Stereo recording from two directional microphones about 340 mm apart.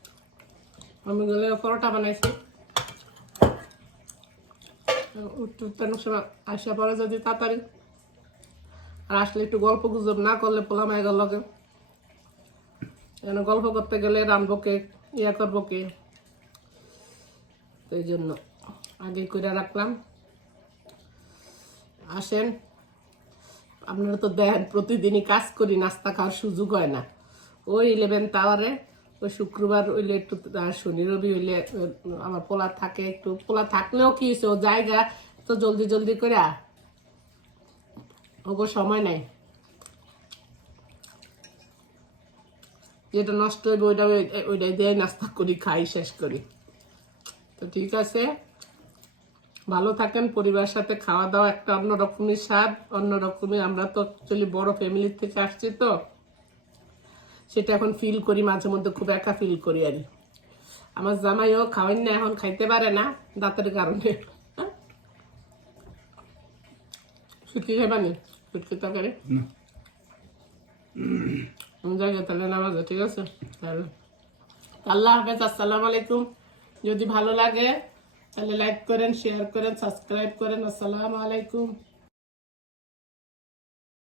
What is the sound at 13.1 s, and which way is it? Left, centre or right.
Speech, centre.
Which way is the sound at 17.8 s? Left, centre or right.
Centre.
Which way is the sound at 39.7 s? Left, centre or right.
Centre.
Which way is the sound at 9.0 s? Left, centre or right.
Centre.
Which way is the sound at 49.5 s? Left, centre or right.
Centre.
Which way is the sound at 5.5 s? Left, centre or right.
Centre.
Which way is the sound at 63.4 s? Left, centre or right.
Centre.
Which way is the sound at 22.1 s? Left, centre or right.
Centre.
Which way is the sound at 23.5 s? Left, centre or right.
Centre.